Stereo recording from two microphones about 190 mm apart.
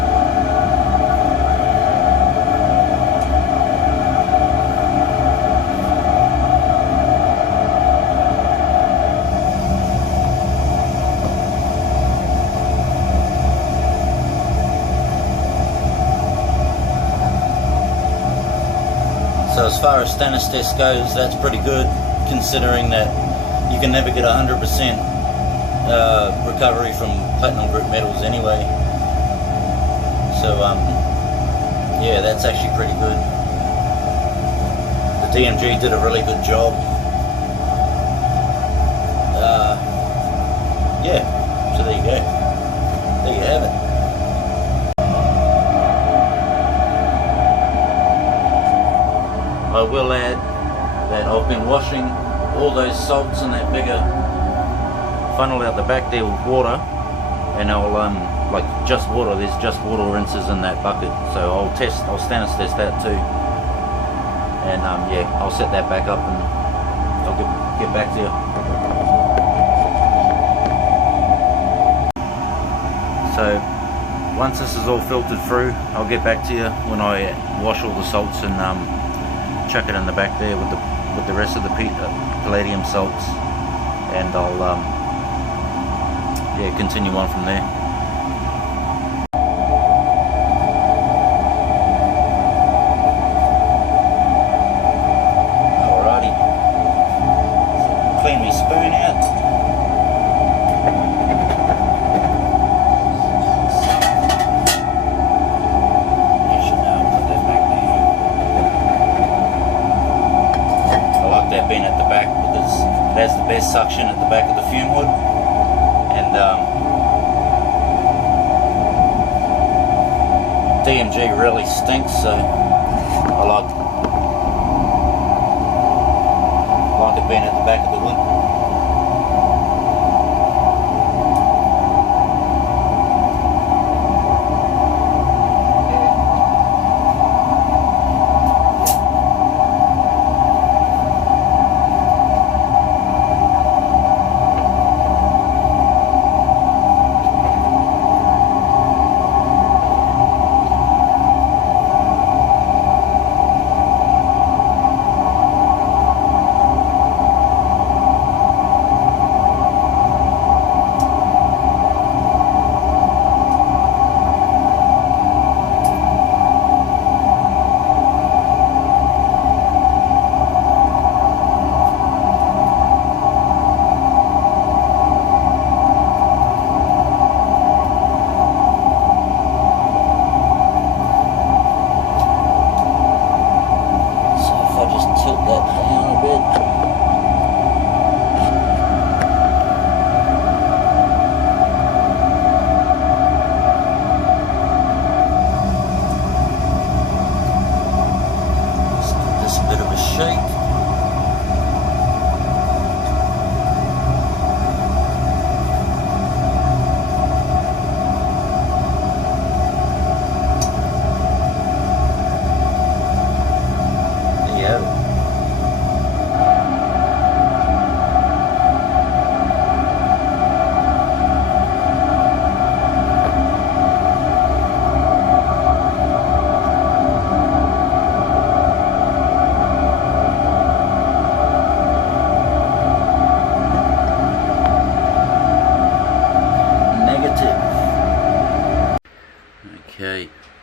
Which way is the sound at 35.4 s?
25° right (ahead or behind).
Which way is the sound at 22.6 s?
30° right (ahead or behind).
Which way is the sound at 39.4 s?
30° right (ahead or behind).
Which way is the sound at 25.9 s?
30° right (ahead or behind).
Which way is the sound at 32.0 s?
30° right (ahead or behind).